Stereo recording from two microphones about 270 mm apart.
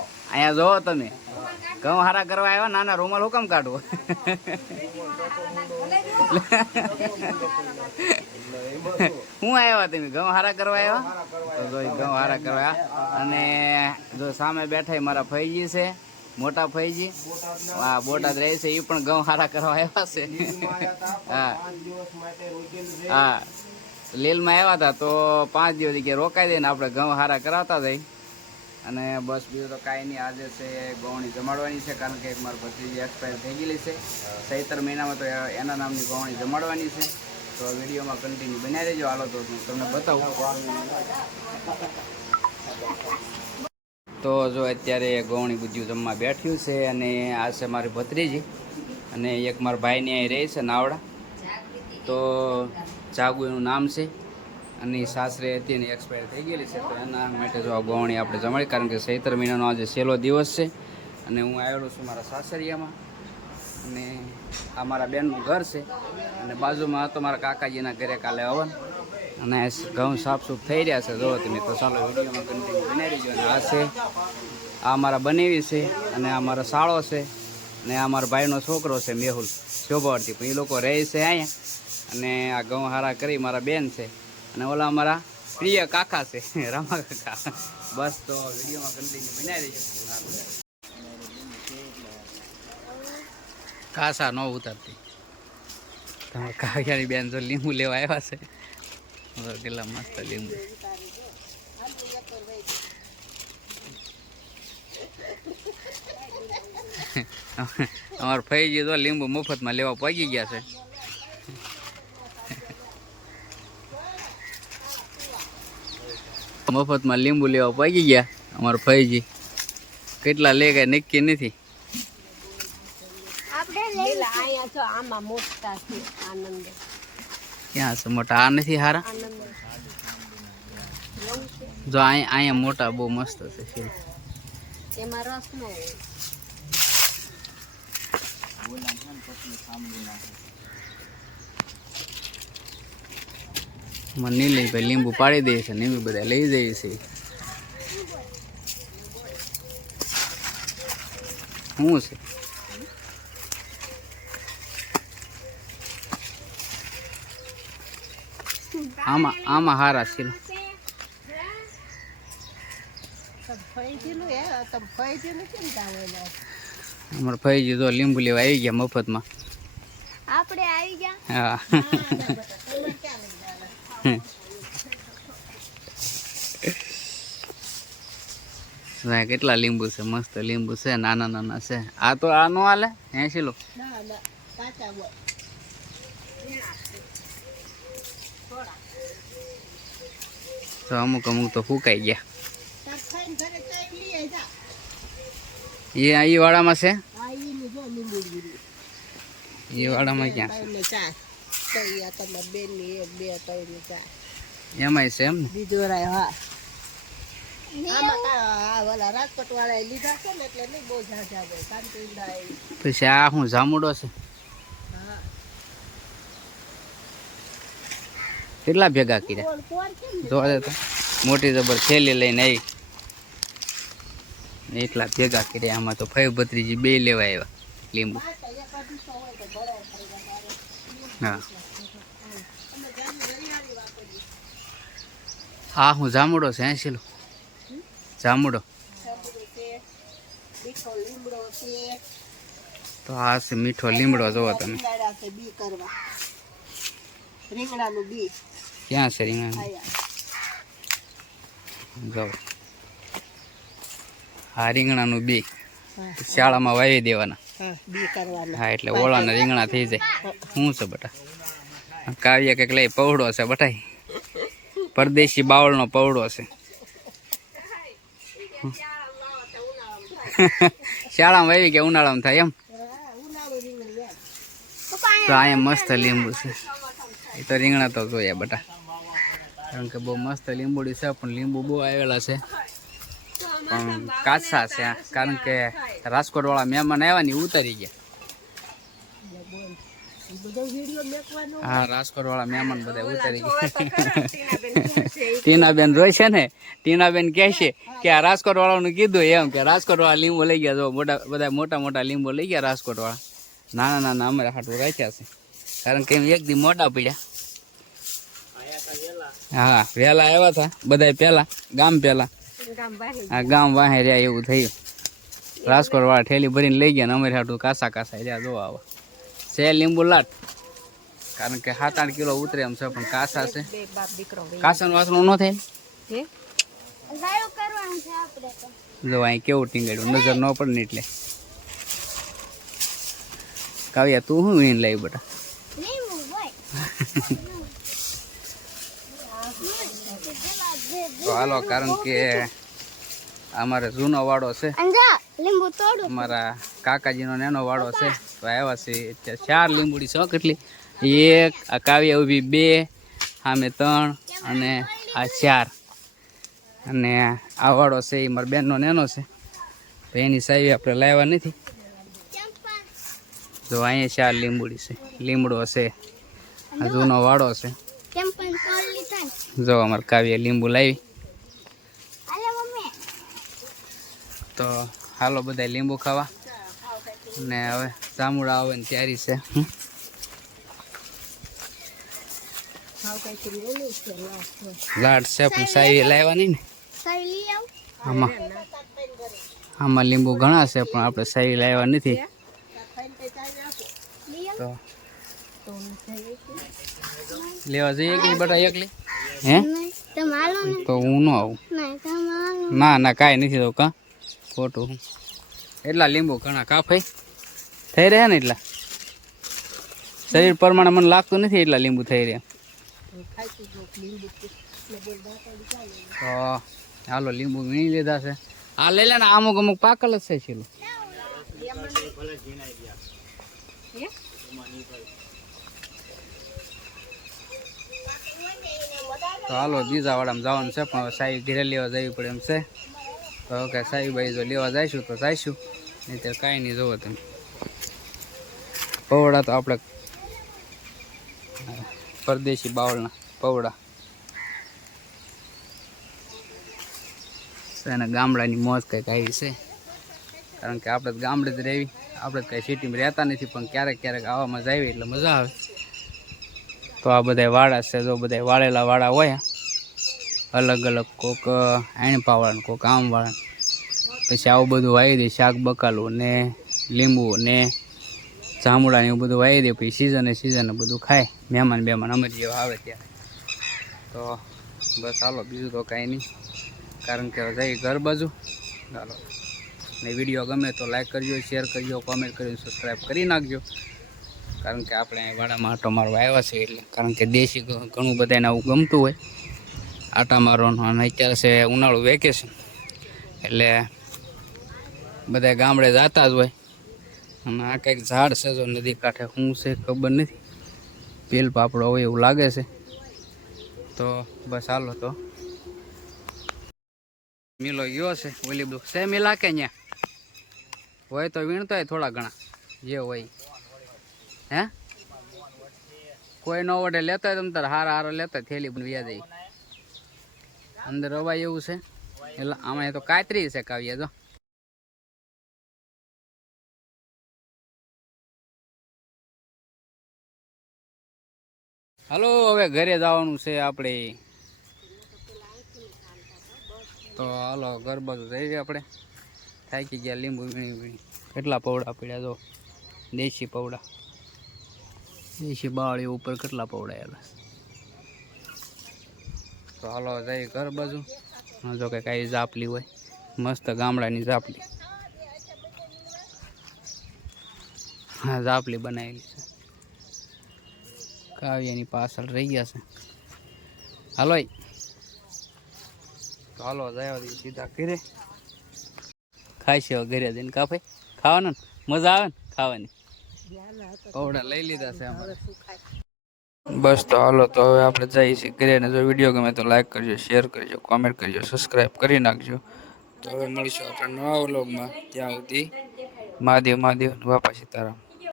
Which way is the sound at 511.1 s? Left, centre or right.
Centre.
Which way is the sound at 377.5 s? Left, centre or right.
Centre.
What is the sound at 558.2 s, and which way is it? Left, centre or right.
Speech, centre.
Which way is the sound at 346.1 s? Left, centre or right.
Centre.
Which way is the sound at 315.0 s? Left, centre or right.
Centre.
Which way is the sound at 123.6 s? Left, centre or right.
Centre.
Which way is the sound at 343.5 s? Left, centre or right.
Centre.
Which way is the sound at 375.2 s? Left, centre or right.
Centre.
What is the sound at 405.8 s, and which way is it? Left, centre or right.
Speech, centre.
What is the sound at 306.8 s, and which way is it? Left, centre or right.
Speech, centre.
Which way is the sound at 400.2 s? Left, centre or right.
Centre.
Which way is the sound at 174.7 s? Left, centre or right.
Centre.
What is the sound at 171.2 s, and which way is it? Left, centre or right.
Speech, centre.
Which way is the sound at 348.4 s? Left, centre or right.
Centre.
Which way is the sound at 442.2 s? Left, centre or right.
Centre.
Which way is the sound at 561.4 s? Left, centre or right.
Centre.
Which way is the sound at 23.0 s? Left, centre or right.
Centre.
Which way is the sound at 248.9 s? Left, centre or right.
Centre.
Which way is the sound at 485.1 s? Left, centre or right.
Left.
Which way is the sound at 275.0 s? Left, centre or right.
Centre.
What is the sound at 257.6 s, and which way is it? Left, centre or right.
Speech, left.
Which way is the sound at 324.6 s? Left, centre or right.
Centre.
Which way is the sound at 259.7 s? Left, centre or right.
Centre.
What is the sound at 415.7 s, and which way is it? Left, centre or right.
A child's voice, centre.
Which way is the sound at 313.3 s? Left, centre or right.
Centre.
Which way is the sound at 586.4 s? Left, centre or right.
Left.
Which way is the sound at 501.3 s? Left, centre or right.
Centre.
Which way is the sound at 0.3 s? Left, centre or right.
Centre.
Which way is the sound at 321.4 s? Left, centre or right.
Centre.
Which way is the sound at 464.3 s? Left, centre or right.
Centre.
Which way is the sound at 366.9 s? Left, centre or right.
Centre.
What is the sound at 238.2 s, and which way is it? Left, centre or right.
Speech, centre.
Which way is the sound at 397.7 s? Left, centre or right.
Centre.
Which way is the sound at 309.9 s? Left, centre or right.
Right.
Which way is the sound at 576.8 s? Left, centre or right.
Left.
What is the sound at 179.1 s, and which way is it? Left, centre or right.
Speech, centre.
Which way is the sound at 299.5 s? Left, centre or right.
Centre.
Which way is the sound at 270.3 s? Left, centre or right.
Centre.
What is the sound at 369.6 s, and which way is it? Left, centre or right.
Speech, centre.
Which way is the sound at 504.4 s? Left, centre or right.
Centre.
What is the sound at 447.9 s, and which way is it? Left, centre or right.
Speech, centre.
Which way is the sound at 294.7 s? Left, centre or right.
Centre.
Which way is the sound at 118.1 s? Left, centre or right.
Centre.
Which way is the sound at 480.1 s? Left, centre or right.
Centre.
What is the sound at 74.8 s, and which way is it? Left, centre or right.
Speech, centre.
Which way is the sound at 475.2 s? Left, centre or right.
Centre.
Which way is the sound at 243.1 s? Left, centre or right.
Centre.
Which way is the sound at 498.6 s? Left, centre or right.
Right.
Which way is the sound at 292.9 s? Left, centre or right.
Left.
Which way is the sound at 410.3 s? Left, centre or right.
Centre.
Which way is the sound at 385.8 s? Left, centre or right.
Right.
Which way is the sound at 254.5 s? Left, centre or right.
Centre.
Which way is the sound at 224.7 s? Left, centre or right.
Centre.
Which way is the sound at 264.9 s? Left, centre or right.
Centre.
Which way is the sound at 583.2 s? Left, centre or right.
Centre.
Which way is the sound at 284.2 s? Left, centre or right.
Centre.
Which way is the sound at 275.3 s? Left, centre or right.
Centre.